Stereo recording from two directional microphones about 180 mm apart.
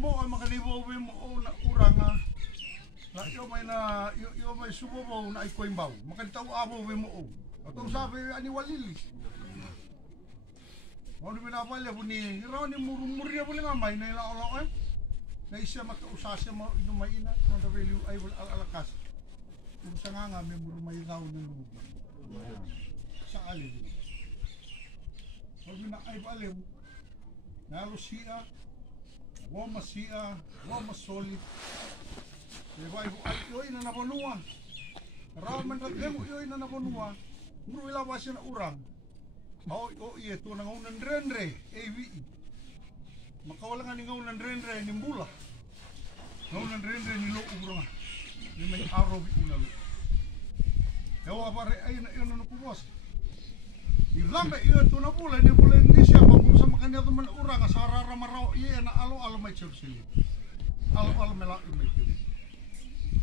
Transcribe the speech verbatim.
Mo ay makalibo mo na urang na yo may na yo may subo na ay koimbaw. Makantaw abo mo. Atong sabi ani walili. Ano na pala po ni raw ni murmuri na pala ngamay na ilaw-law eh. Na isya makausasya mo inumay na no value ay wal alakas. Kung sa nga nga may murmay raw ng lubog. Sa alin. Pag na ay palim nalo siya wama siya, wama solid. Diba, yoy na napanua. Raman raglemo yoy na napanua. Muro ilawas na urang. Oh, oh iya, ito nangunan renre, A V E. Makawala nga ni nangunan renre ni Mbula. Nangunan renre ni Lo Ubro nga. Ni may araw unalo. Yawa pare, ayun na yun ano puwas. Ilambe yun, ito na pula, ni pula hindi siya. Pag sa makanya teman urang, sarara marao, iya na alo-alo may church. Alo-alo may lain may church.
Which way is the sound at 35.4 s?
5° right (ahead or behind).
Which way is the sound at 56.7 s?
5° right (ahead or behind).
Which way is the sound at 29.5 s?
45° right (ahead or behind).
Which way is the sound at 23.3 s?
40° right (ahead or behind).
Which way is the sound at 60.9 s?
5° right (ahead or behind).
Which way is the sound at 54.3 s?
5° right (ahead or behind).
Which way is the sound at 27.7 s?
40° right (ahead or behind).